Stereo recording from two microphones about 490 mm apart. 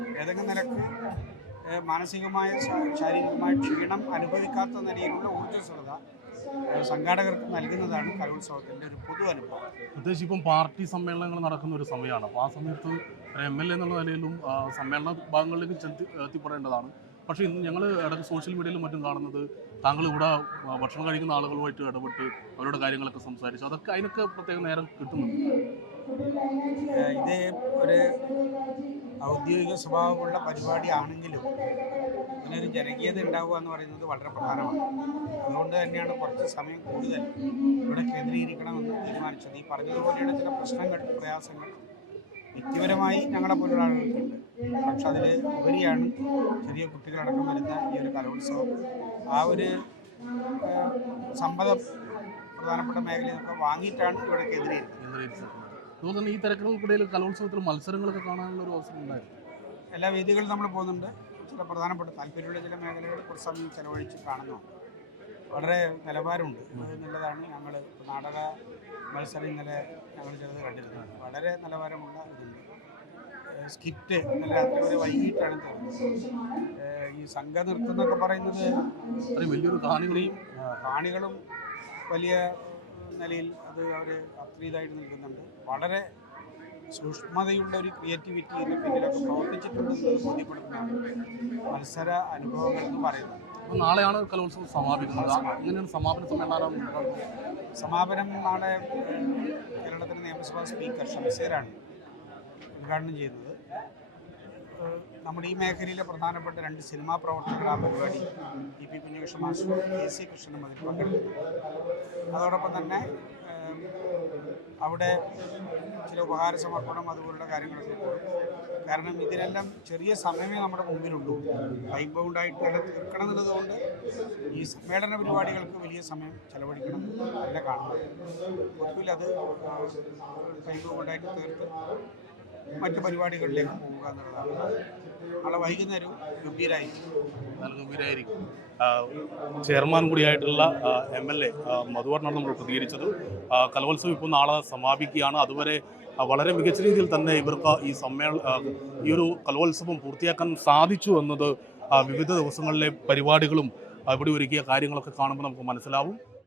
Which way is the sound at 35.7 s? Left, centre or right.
Left.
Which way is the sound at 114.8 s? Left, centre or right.
Left.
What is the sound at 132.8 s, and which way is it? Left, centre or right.
A man's voice, left.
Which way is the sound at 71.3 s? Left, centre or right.
Left.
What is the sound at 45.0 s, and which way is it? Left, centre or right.
A man's voice, left.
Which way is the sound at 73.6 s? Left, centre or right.
Left.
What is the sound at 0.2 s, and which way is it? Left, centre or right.
A man's voice, left.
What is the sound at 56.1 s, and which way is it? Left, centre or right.
A man's voice, right.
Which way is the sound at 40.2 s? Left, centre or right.
Left.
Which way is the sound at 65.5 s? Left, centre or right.
Left.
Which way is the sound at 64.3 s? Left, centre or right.
Left.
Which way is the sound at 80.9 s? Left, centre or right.
Left.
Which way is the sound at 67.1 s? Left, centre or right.
Left.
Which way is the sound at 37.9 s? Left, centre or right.
Left.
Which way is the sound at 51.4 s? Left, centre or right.
Left.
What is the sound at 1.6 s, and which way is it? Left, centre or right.
A man's voice, left.